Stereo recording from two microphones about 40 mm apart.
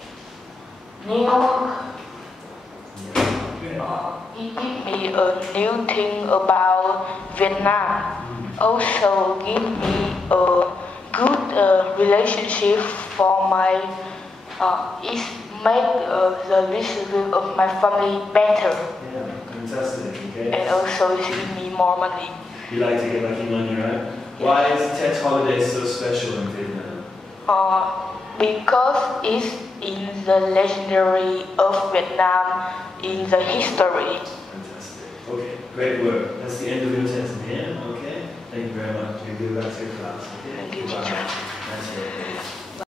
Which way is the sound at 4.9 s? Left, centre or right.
Left.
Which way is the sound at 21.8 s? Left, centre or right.
Left.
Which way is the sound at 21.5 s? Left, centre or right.
Centre.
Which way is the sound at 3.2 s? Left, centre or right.
Centre.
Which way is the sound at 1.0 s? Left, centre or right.
Centre.